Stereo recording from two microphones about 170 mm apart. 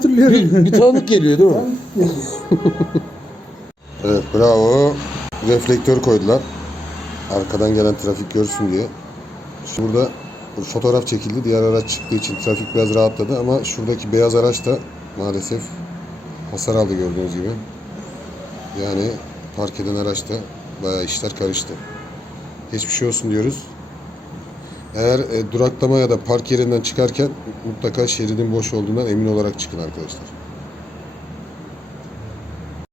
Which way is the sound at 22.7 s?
25° left (ahead or behind).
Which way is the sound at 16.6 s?
20° left (ahead or behind).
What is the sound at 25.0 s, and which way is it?
A man's voice, 20° left (ahead or behind).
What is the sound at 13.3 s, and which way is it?
Speech, 20° right (ahead or behind).